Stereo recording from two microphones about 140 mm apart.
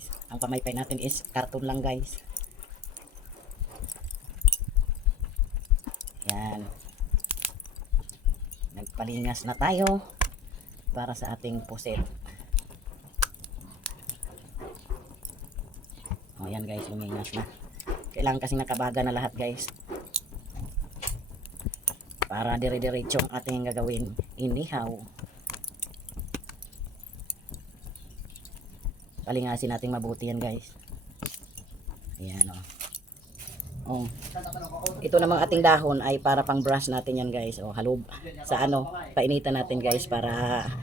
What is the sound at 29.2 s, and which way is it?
Speech, 20° right (ahead or behind).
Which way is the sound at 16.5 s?
5° right (ahead or behind).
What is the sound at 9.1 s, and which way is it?
Speech, 20° right (ahead or behind).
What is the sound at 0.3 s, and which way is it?
Speech, 5° right (ahead or behind).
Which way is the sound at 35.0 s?
20° right (ahead or behind).